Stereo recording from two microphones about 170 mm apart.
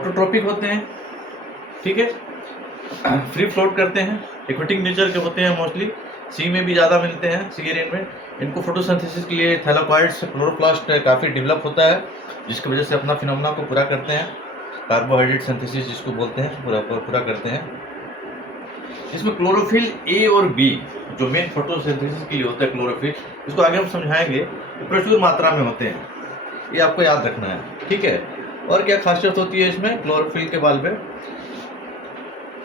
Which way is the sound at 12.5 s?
15° left (ahead or behind).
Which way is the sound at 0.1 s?
15° left (ahead or behind).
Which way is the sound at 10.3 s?
30° left (ahead or behind).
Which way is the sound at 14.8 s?
30° left (ahead or behind).